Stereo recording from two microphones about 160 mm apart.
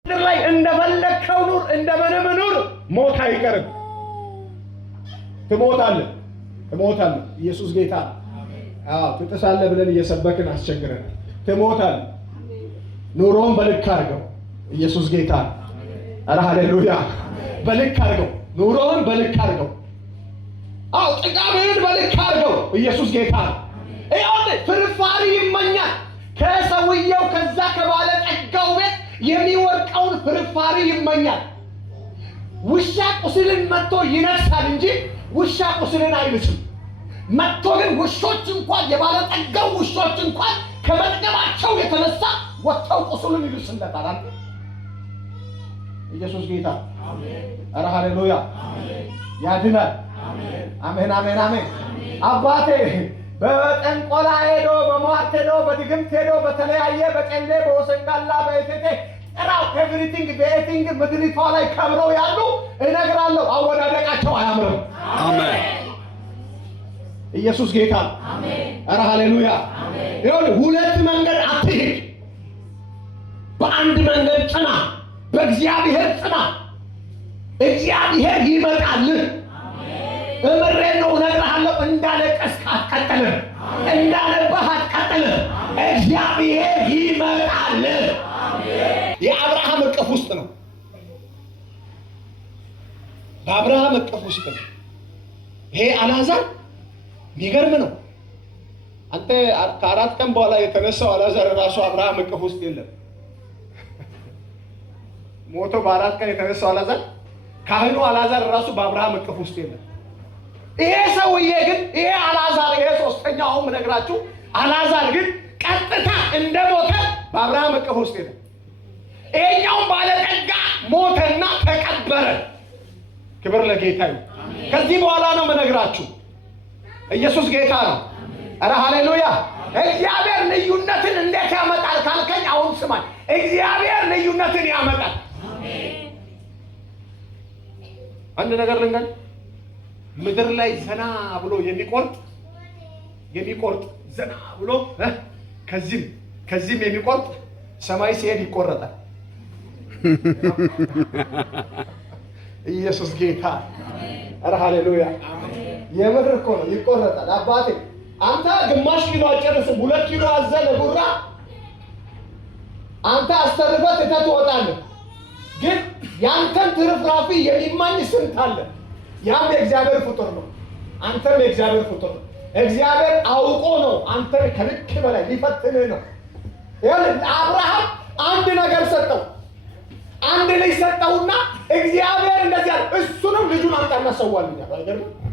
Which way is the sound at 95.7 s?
60° right (ahead or behind).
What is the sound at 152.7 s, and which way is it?
A man's voice, centre (ahead or behind).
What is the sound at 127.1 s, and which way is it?
Speech, 10° right (ahead or behind).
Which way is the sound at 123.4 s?
10° right (ahead or behind).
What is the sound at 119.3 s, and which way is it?
Speech, 10° right (ahead or behind).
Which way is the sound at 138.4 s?
15° right (ahead or behind).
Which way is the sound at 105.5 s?
10° right (ahead or behind).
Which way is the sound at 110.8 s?
10° right (ahead or behind).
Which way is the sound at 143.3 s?
10° right (ahead or behind).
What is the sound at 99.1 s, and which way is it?
Speech, 55° right (ahead or behind).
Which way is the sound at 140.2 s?
15° right (ahead or behind).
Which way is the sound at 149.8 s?
5° left (ahead or behind).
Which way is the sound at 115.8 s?
10° right (ahead or behind).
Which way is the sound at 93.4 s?
55° right (ahead or behind).